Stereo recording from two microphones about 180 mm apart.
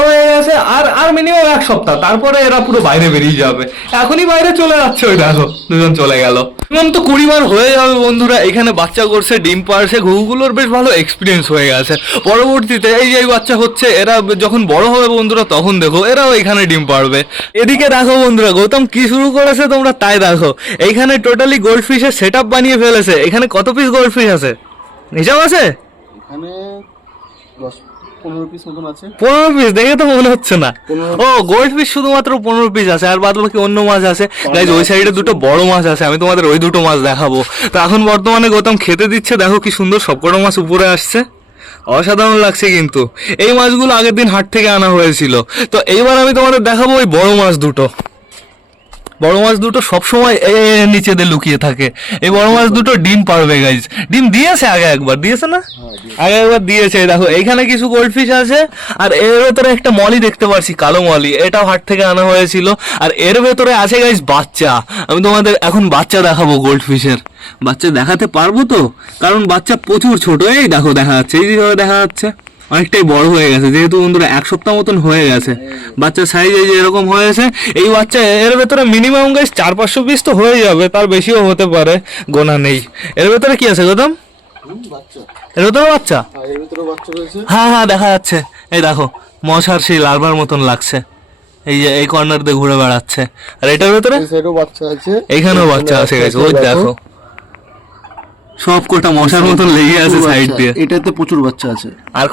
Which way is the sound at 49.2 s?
5° left (ahead or behind).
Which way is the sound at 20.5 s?
Centre (ahead or behind).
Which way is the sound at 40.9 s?
Centre (ahead or behind).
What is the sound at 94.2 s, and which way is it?
Speech, 30° right (ahead or behind).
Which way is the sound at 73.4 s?
5° right (ahead or behind).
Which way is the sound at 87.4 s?
5° right (ahead or behind).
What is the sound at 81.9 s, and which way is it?
Speech, centre (ahead or behind).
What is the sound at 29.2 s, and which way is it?
A man's voice, 5° right (ahead or behind).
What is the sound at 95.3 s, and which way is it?
Speech, centre (ahead or behind).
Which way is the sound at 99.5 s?
5° right (ahead or behind).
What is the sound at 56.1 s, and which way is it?
A man's voice, centre (ahead or behind).